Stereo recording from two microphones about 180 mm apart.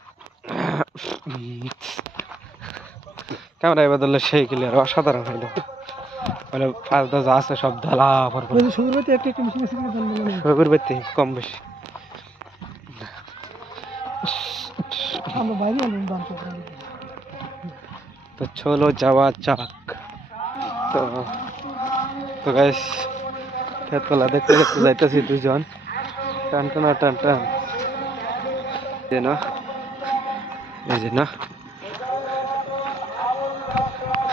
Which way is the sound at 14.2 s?
5° left (ahead or behind).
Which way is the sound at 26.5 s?
20° right (ahead or behind).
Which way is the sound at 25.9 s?
70° left (ahead or behind).